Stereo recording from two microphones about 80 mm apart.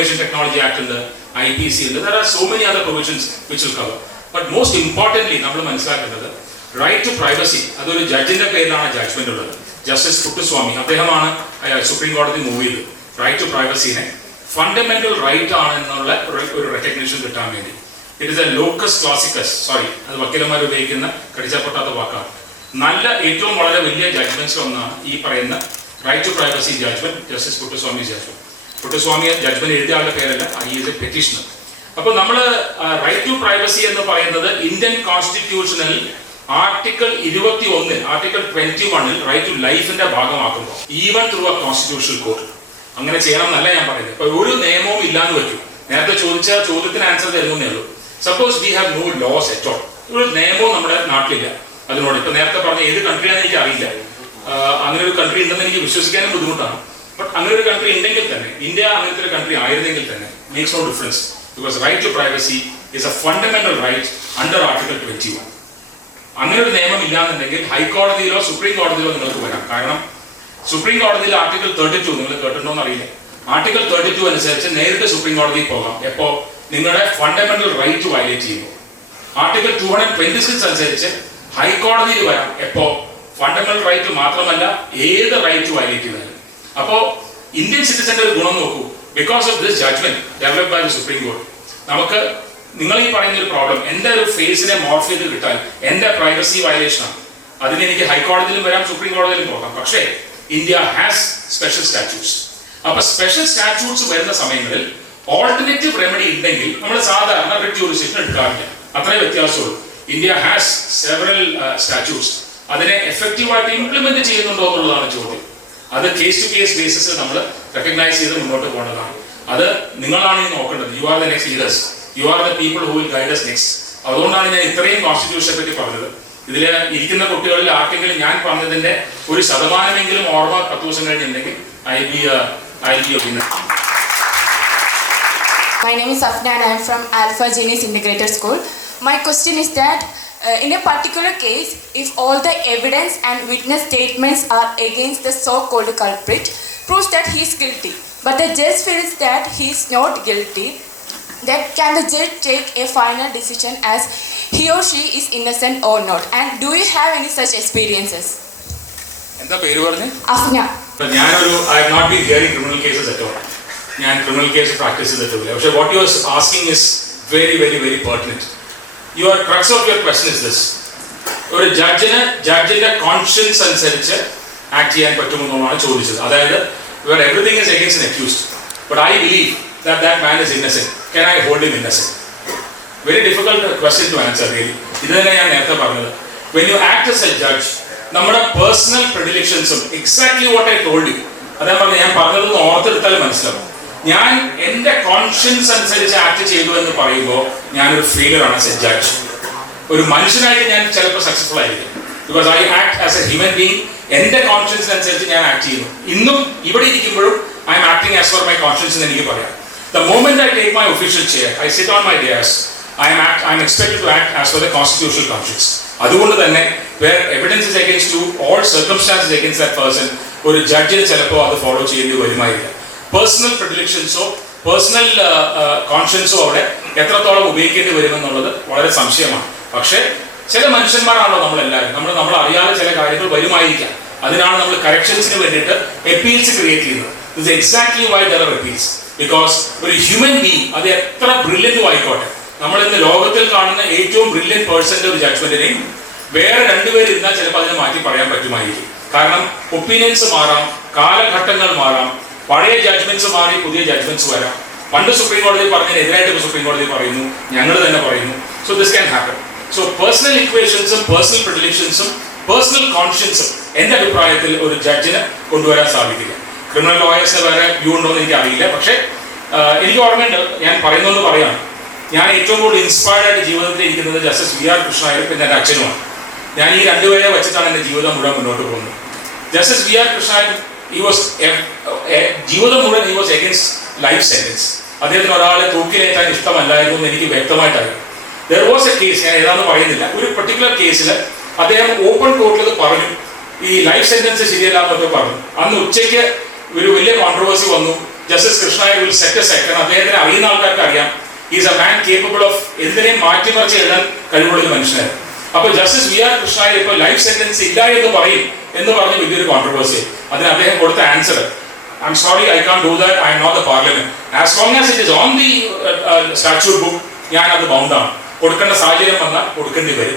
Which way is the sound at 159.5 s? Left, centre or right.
Left.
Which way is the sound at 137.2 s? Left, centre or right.
Left.